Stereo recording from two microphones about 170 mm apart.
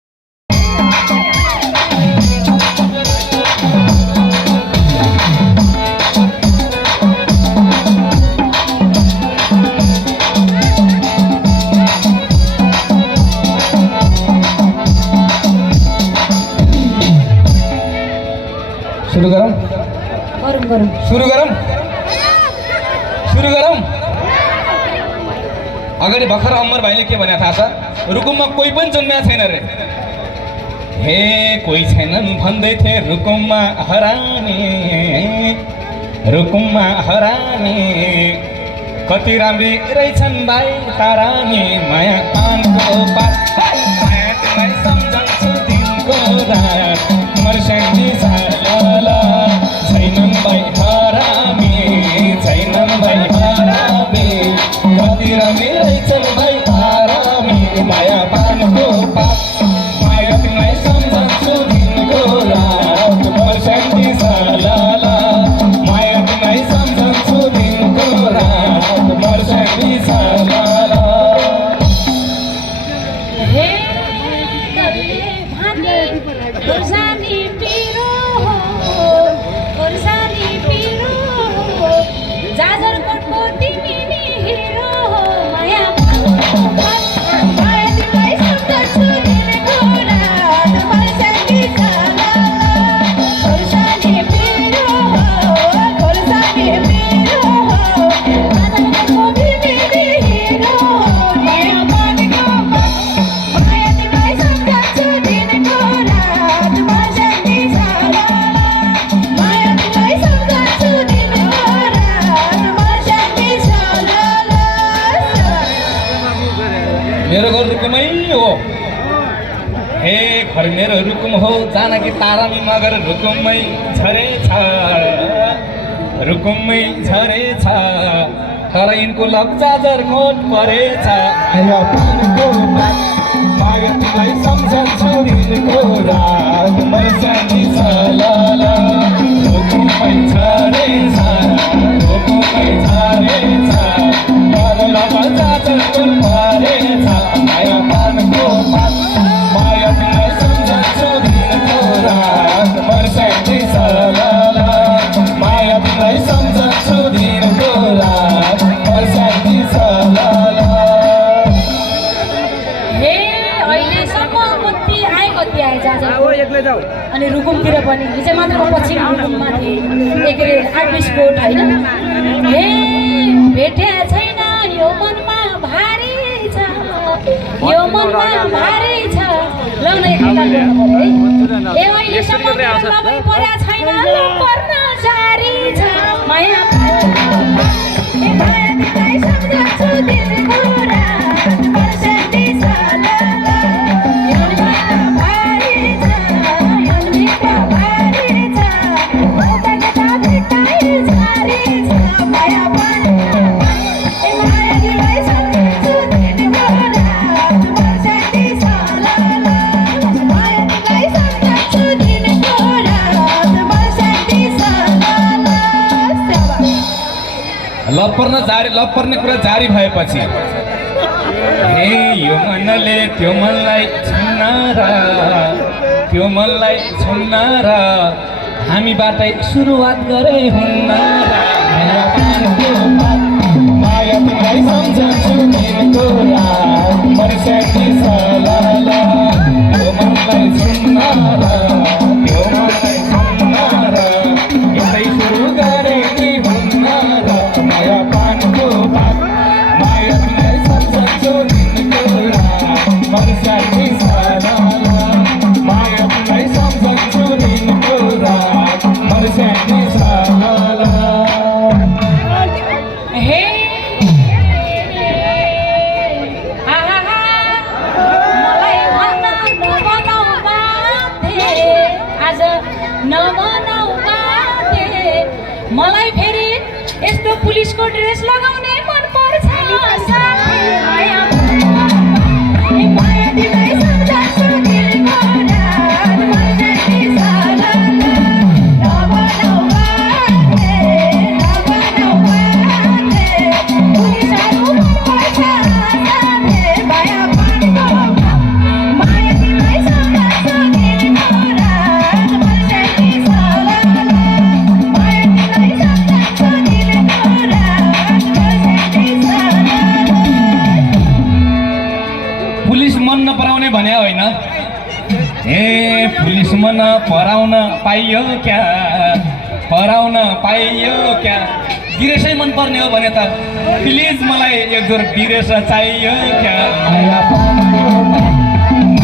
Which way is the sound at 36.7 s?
25° right (ahead or behind).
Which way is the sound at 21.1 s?
30° right (ahead or behind).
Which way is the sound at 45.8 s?
30° right (ahead or behind).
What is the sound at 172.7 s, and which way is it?
Music, 30° right (ahead or behind).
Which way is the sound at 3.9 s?
30° right (ahead or behind).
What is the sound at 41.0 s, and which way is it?
Music, 25° right (ahead or behind).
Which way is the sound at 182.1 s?
Centre (ahead or behind).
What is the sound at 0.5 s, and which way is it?
Music, 55° right (ahead or behind).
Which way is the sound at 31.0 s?
30° right (ahead or behind).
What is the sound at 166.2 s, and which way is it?
A man's voice, 35° left (ahead or behind).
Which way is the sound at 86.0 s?
30° right (ahead or behind).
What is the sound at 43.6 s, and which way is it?
Music, 60° right (ahead or behind).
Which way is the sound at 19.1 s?
30° right (ahead or behind).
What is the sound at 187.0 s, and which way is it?
Music, 60° right (ahead or behind).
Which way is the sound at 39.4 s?
25° right (ahead or behind).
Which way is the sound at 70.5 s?
30° right (ahead or behind).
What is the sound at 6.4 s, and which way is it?
Music, 30° right (ahead or behind).